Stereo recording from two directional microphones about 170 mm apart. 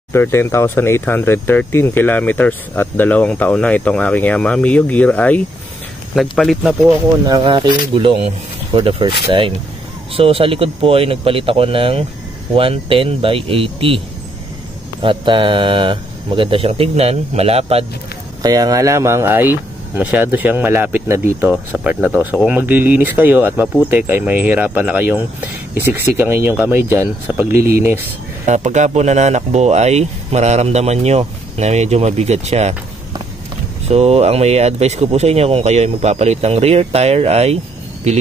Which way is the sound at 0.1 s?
15° left (ahead or behind).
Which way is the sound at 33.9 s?
40° right (ahead or behind).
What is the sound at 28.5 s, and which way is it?
Speech, 45° right (ahead or behind).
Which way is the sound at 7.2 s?
25° right (ahead or behind).